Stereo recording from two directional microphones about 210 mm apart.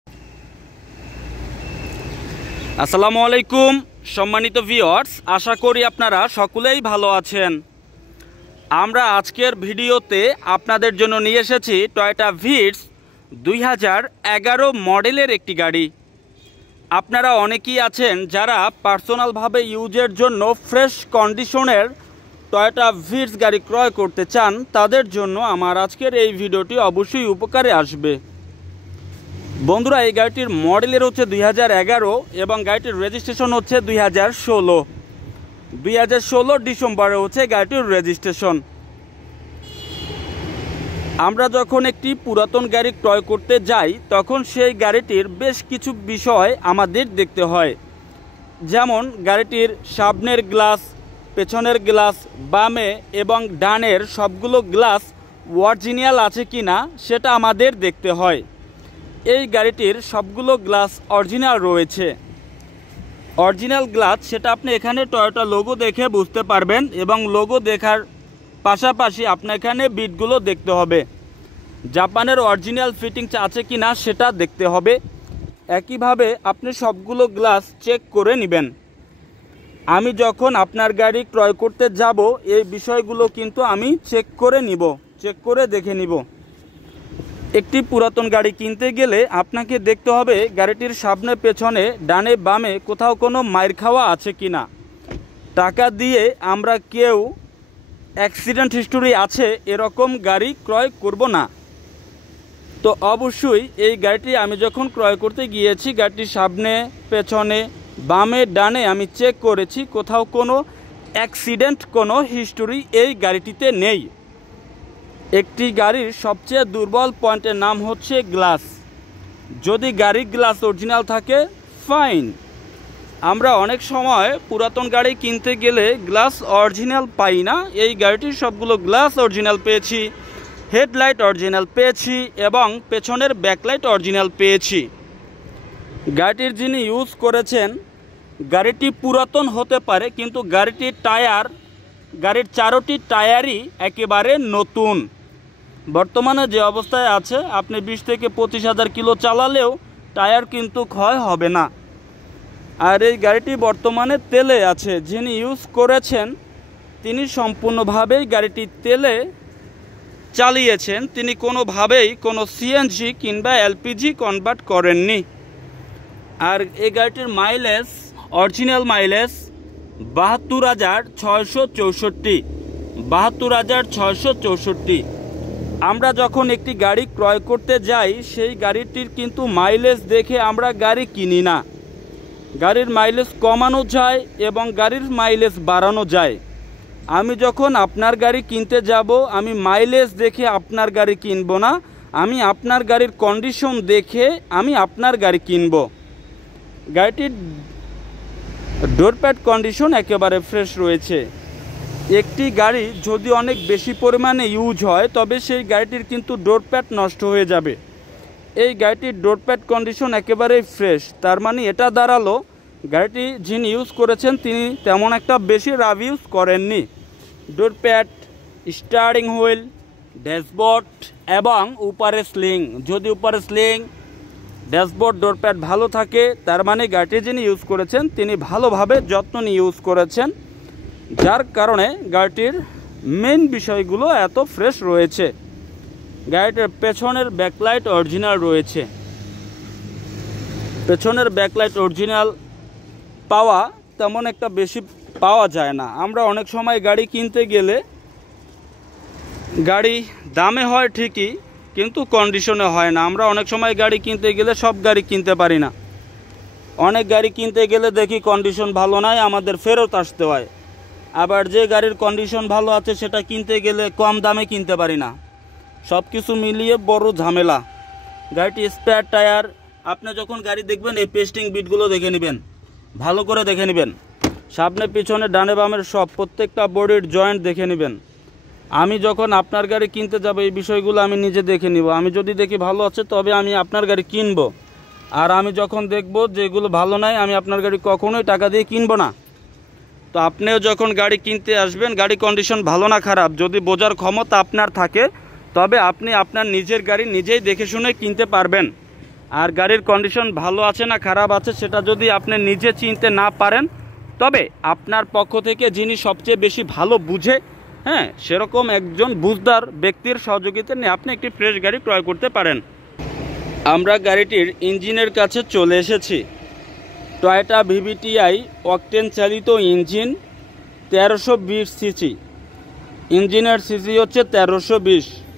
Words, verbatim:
আসসালামু আলাইকুম সম্মানিত ভিউয়ার্স, আশা করি আপনারা সকলেই ভালো আছেন। আমরা আজকের ভিডিওতে আপনাদের জন্য নিয়ে এসেছি টয়োটা ভিটস দুই হাজার এগারো মডেলের একটি গাড়ি। আপনারা অনেকেই আছেন যারা পার্সোনালভাবে ইউজের জন্য ফ্রেশ কন্ডিশনের টয়োটা ভিটস গাড়ি ক্রয় করতে চান, তাদের জন্য আমার আজকের এই ভিডিওটি অবশ্যই উপকারে আসবে। বন্ধুরা, এই গাড়িটির মডেলের হচ্ছে দুই হাজার এগারো এবং গাড়িটির রেজিস্ট্রেশন হচ্ছে দুই হাজার ষোলো দুই হাজার ষোলো ডিসেম্বরে হচ্ছে গাড়িটির রেজিস্ট্রেশন। আমরা যখন একটি পুরাতন গাড়ি ক্রয় করতে যাই তখন সেই গাড়িটির বেশ কিছু বিষয় আমাদের দেখতে হয়, যেমন গাড়িটির সামনের গ্লাস, পেছনের গ্লাস, বামে এবং ডানের সবগুলো গ্লাস অরিজিনাল আছে কিনা সেটা আমাদের দেখতে হয়। এই গাড়িটির সবগুলো গ্লাস অরিজিনাল রয়েছে। অরিজিনাল গ্লাস সেটা আপনি এখানে টয়োটা লোগো দেখে বুঝতে পারবেন এবং লোগো দেখার পাশাপাশি আপনার এখানে বিটগুলো দেখতে হবে, জাপানের অরিজিনাল ফিটিংস আছে কিনা সেটা দেখতে হবে। একইভাবে আপনি সবগুলো গ্লাস চেক করে নেবেন। আমি যখন আপনার গাড়ি ক্রয় করতে যাব এই বিষয়গুলো কিন্তু আমি চেক করে নিব, চেক করে দেখে নিব। একটি পুরাতন গাড়ি কিনতে গেলে আপনাকে দেখতে হবে গাড়িটির সামনে পেছনে ডানে বামে কোথাও কোনো মাইর খাওয়া আছে কিনা। টাকা দিয়ে আমরা কেউ অ্যাক্সিডেন্ট হিস্টোরি আছে এরকম গাড়ি ক্রয় করব না। তো অবশ্যই এই গাড়িটি আমি যখন ক্রয় করতে গিয়েছি গাড়িটির সামনে পেছনে বামে ডানে আমি চেক করেছি, কোথাও কোনো অ্যাক্সিডেন্ট কোনো হিস্টোরি এই গাড়িটিতে নেই। একটি গাড়ির সবচেয়ে দুর্বল পয়েন্টের নাম হচ্ছে গ্লাস। যদি গাড়ির গ্লাস অরিজিনাল থাকে ফাইন। আমরা অনেক সময় পুরাতন গাড়ি কিনতে গেলে গ্লাস অরিজিনাল পাই না। এই গাড়িটির সবগুলো গ্লাস অরিজিনাল পেয়েছি, হেডলাইট অরিজিনাল পেয়েছি এবং পেছনের ব্যাকলাইট অরিজিনাল পেয়েছি। গাড়িটির যিনি ইউজ করেছেন, গাড়িটি পুরাতন হতে পারে কিন্তু গাড়িটির টায়ার, গাড়ির চারোটি টায়ারই একেবারে নতুন। বর্তমানে যে অবস্থায় আছে আপনি বিশ থেকে পঁচিশ হাজার কিলো চালালেও টায়ার কিন্তু ক্ষয় হবে না। আর এই গাড়িটি বর্তমানে তেলে আছে। যিনি ইউজ করেছেন তিনি সম্পূর্ণভাবেই গাড়িটি তেলে চালিয়েছেন, তিনি কোনোভাবেই কোনো সিএনজি কিংবা এলপিজি কনভার্ট করেননি। আর এই গাড়িটির মাইলেজ অরিজিনাল মাইলেজ বাহাত্তর হাজার ছয়শো চৌষট্টি বাহাত্তর হাজার ছয়শো চৌষট্টি। আমরা যখন একটি গাড়ি ক্রয় করতে যাই সেই গাড়িটির কিন্তু মাইলেজ দেখে আমরা গাড়ি কিনি না। গাড়ির মাইলেজ কমানো যায় এবং গাড়ির মাইলেজ বাড়ানো যায়। আমি যখন আপনার গাড়ি কিনতে যাব আমি মাইলেজ দেখে আপনার গাড়ি কিনব না, আমি আপনার গাড়ির কন্ডিশন দেখে আমি আপনার গাড়ি কিনব। গাড়িটির ডোরপ্যাড কন্ডিশন একেবারে ফ্রেশ রয়েছে। একটি গাড়ি যদি অনেক বেশি পরিমাণে ইউজ হয় তবে সেই গাড়িটির কিন্তু ডোরপ্যাড নষ্ট হয়ে যাবে। এই গাড়িটির ডোরপ্যাড কন্ডিশন একেবারেই ফ্রেশ। তার মানে এটা দাঁড়ালো গাড়িটি যিনি ইউজ করেছেন তিনি তেমন একটা বেশি রাফ ইউজ করেননি। ডোরপ্যাড, স্টিয়ারিং হুইল, ড্যাশবোর্ড এবং উপরে স্লিং, যদি উপরে স্লিং, ড্যাশবোর্ড, ডোরপ্যাড ভালো থাকে তার মানে গাড়িটি যিনি ইউজ করেছেন তিনি ভালোভাবে যত্ন নিয়ে ইউজ করেছেন, যার কারণে গাড়িটির মেন বিষয়গুলো এত ফ্রেশ রয়েছে। গাড়িটির পেছনের ব্যাকলাইট অরিজিনাল রয়েছে। পেছনের ব্যাকলাইট অরিজিনাল পাওয়া তেমন একটা বেশি পাওয়া যায় না। আমরা অনেক সময় গাড়ি কিনতে গেলে গাড়ি দামে হয় ঠিকই কিন্তু কন্ডিশনে হয় না। আমরা অনেক সময় গাড়ি কিনতে গেলে সব গাড়ি কিনতে পারি না। অনেক গাড়ি কিনতে গেলে দেখি কন্ডিশন ভালো নয়, আমাদের ফেরত আসতে হয়। আবার যে গাড়ির কন্ডিশন ভালো আছে সেটা কিনতে গেলে কম দামে কিনতে পারি না। সব কিছু মিলিয়ে বড় ঝামেলা। গাড়িটি স্পেয়ার টায়ার, আপনি যখন গাড়ি দেখবেন এই পেস্টিং বিটগুলো দেখে নেবেন, ভালো করে দেখে নেবেন। সামনে পিছনে ডানে বামের সব প্রত্যেকটা বডির জয়েন্ট দেখে নেবেন। আমি যখন আপনার গাড়ি কিনতে যাব এই বিষয়গুলো আমি নিজে দেখে নিব। আমি যদি দেখি ভালো আছে তবে আমি আপনার গাড়ি কিনব। আর আমি যখন দেখব যেগুলো ভালো নাই আমি আপনার গাড়ি কখনোই টাকা দিয়ে কিনব না। তো আপনিও যখন গাড়ি কিনতে আসবেন গাড়ি কন্ডিশন ভালো না খারাপ যদি বোঝার ক্ষমতা আপনার থাকে তবে আপনি আপনার নিজের গাড়ি নিজেই দেখে শুনে কিনতে পারবেন। আর গাড়ির কন্ডিশন ভালো আছে না খারাপ আছে সেটা যদি আপনি নিজে চিনতে না পারেন তবে আপনার পক্ষ থেকে যিনি সবচেয়ে বেশি ভালো বুঝে, হ্যাঁ, সেরকম একজন বুঝদার ব্যক্তির সহযোগিতা নিয়ে আপনি একটি ফ্রেশ গাড়ি ক্রয় করতে পারেন। আমরা গাড়িটির ইঞ্জিনের কাছে চলে এসেছি। টয়োটা ভিভিটিআই অকটেন চালিত ইঞ্জিন, তেরোশো বিশ সিসি। ইঞ্জিনের সিসি হচ্ছে তেরোশো বিশ।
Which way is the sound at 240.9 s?
10° left (ahead or behind).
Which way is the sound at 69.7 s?
5° left (ahead or behind).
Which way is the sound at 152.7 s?
5° left (ahead or behind).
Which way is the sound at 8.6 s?
5° left (ahead or behind).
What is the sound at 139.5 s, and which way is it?
Speech, 5° left (ahead or behind).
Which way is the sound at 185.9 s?
5° left (ahead or behind).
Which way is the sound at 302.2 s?
10° left (ahead or behind).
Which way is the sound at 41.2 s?
10° left (ahead or behind).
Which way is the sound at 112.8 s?
30° left (ahead or behind).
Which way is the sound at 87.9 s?
10° left (ahead or behind).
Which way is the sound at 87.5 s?
25° left (ahead or behind).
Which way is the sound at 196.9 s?
5° left (ahead or behind).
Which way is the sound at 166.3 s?
10° left (ahead or behind).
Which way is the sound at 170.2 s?
10° left (ahead or behind).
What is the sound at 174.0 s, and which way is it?
Speech, 15° left (ahead or behind).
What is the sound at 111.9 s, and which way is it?
Speech, 10° left (ahead or behind).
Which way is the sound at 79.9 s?
Centre (ahead or behind).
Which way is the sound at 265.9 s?
20° left (ahead or behind).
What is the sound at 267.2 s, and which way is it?
A man's voice, centre (ahead or behind).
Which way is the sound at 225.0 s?
15° left (ahead or behind).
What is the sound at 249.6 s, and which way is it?
Speech, 5° left (ahead or behind).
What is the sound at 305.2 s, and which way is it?
Speech, 30° left (ahead or behind).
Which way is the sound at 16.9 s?
Centre (ahead or behind).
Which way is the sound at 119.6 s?
Centre (ahead or behind).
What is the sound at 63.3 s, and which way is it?
Speech, 10° left (ahead or behind).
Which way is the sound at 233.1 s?
10° left (ahead or behind).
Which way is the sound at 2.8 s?
Centre (ahead or behind).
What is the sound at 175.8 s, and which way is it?
Speech, 20° left (ahead or behind).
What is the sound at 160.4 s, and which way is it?
Speech, 5° left (ahead or behind).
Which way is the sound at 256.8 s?
5° left (ahead or behind).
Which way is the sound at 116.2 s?
10° left (ahead or behind).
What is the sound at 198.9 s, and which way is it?
Speech, centre (ahead or behind).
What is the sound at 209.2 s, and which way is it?
Speech, 5° left (ahead or behind).